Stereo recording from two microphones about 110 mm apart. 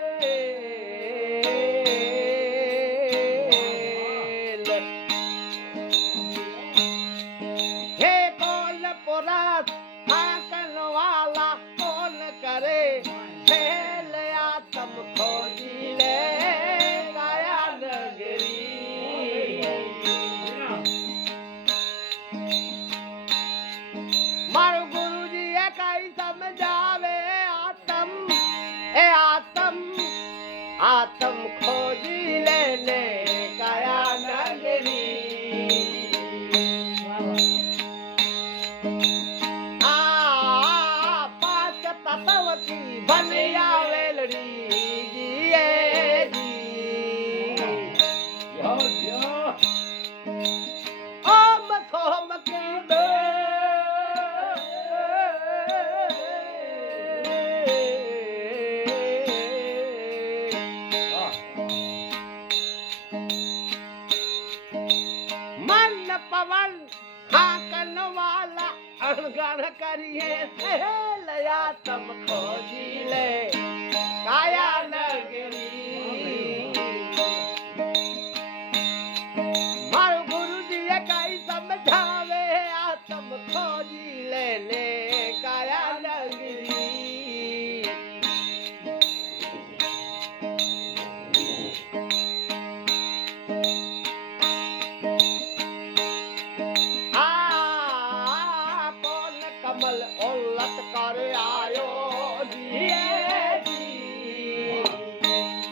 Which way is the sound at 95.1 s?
20° right (ahead or behind).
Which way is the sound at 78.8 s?
35° right (ahead or behind).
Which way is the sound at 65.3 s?
40° right (ahead or behind).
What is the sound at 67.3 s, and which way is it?
Music, 35° right (ahead or behind).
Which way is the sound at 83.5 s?
50° right (ahead or behind).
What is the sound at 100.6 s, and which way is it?
Music, 30° right (ahead or behind).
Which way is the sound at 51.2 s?
30° right (ahead or behind).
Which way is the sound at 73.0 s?
60° right (ahead or behind).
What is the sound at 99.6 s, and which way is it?
Music, 55° right (ahead or behind).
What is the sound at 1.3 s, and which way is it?
Music, 40° right (ahead or behind).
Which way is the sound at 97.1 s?
30° right (ahead or behind).